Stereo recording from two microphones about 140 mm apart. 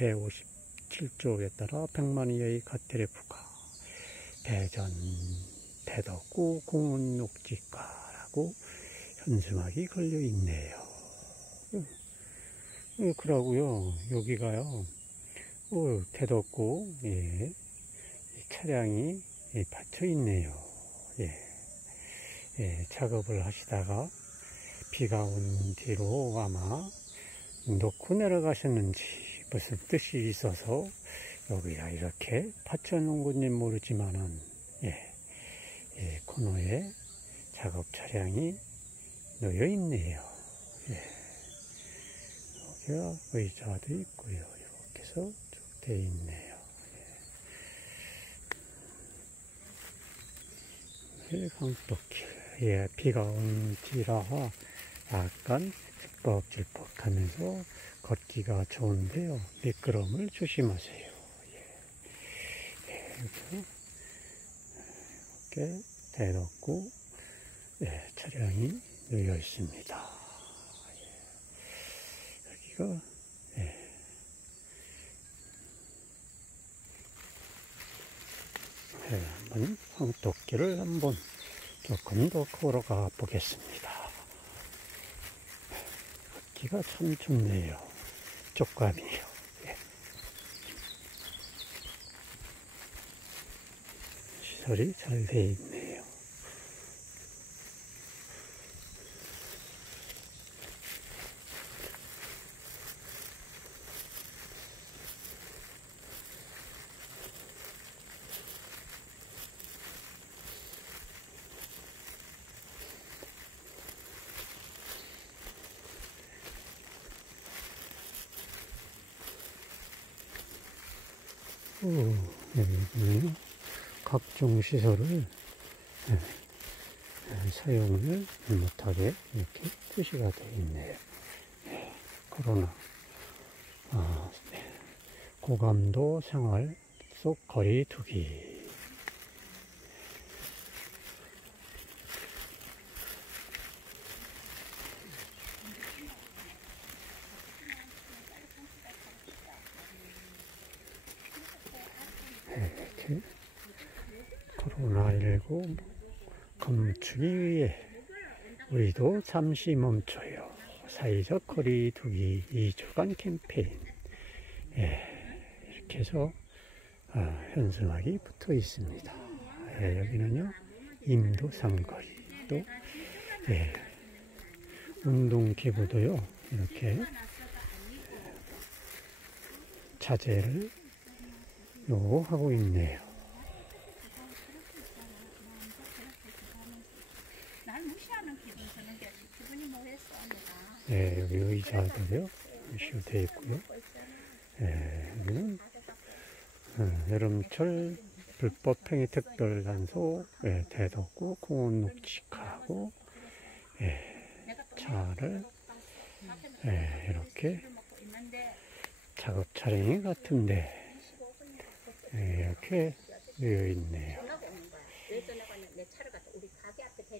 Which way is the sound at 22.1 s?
15° right (ahead or behind).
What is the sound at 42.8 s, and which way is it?
Cricket, 15° right (ahead or behind).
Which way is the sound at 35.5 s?
15° right (ahead or behind).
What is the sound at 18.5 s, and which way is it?
Speech, 10° right (ahead or behind).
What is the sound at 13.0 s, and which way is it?
Speech, 10° right (ahead or behind).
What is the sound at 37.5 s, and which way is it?
Speech, 20° right (ahead or behind).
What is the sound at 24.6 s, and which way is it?
Cricket, 15° right (ahead or behind).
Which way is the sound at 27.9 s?
20° right (ahead or behind).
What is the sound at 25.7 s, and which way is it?
Speech, 15° right (ahead or behind).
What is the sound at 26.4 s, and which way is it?
Cricket, 20° right (ahead or behind).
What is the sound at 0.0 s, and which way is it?
Speech, 15° right (ahead or behind).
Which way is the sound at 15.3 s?
10° right (ahead or behind).